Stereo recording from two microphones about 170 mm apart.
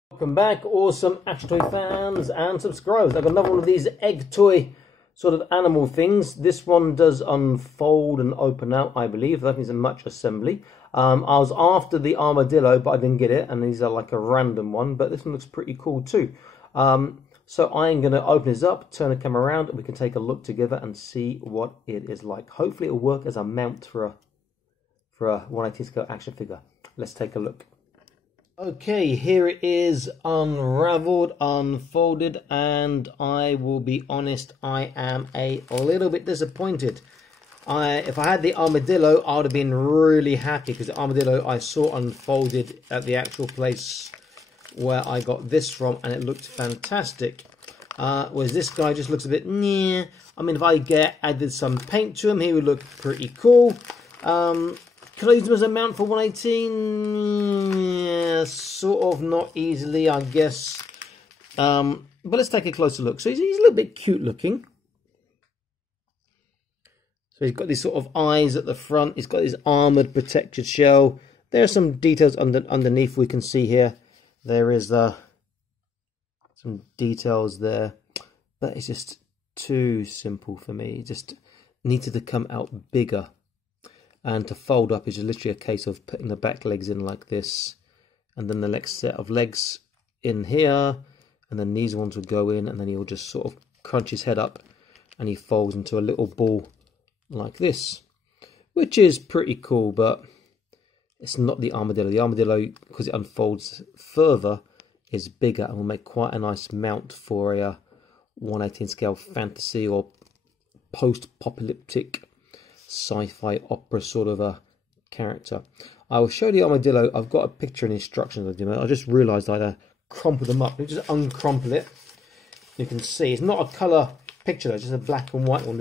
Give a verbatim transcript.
Welcome back, awesome Action Toy fans and subscribers. I've got another one of these egg toy sort of animal things. This one does unfold and open out, I believe. That means a much assembly. Um, I was after the armadillo, but I didn't get it, and these are like a random one, but this one looks pretty cool too. Um, so I'm going to open this up, turn the camera around, and we can take a look together and see what it is like. Hopefully it'll work as a mount for a, for a one eighteen scale action figure. Let's take a look. Okay, here it is, unraveled, unfolded, and I will be honest, I am a little bit disappointed. I, if I had the armadillo, I would have been really happy, because the armadillo I saw unfolded at the actual place where I got this from, and it looked fantastic. Uh, whereas this guy just looks a bit, nah. I mean, if I get added some paint to him, he would look pretty cool. Um... Could I use them as a mount for one eighteen? Yeah, sort of, not easily, I guess. Um, but let's take a closer look. So he's, he's a little bit cute looking. So he's got these sort of eyes at the front. He's got his armoured protected shell. There are some details under, underneath we can see here. There is uh, some details there. But it's just too simple for me. It just needed to come out bigger. And to fold up is literally a case of putting the back legs in like this, and then the next set of legs in here, and then these ones will go in, and then he'll just sort of crunch his head up and he folds into a little ball like this, which is pretty cool, but it's not the armadillo. The armadillo, because it unfolds further, is bigger and will make quite a nice mount for a one eighteen scale fantasy or post-apocalyptic sci-fi opera sort of a character. I will show the armadillo. I've got a picture and instructions of them. I just realised I'd uh, crumpled them up. Let me just uncrumple it. You can see it's not a colour picture though, it's just a black and white one.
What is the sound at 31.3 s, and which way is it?
Speech, 20° left (ahead or behind).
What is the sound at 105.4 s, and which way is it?
Speech, 35° left (ahead or behind).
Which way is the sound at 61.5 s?
25° left (ahead or behind).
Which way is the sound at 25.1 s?
20° left (ahead or behind).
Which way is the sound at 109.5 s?
20° left (ahead or behind).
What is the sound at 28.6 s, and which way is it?
Speech, centre (ahead or behind).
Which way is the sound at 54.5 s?
15° left (ahead or behind).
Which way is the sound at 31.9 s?
65° left (ahead or behind).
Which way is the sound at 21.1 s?
20° left (ahead or behind).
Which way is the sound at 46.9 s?
10° left (ahead or behind).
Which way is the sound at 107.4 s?
35° left (ahead or behind).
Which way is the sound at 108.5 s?
20° left (ahead or behind).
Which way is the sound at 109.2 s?
40° left (ahead or behind).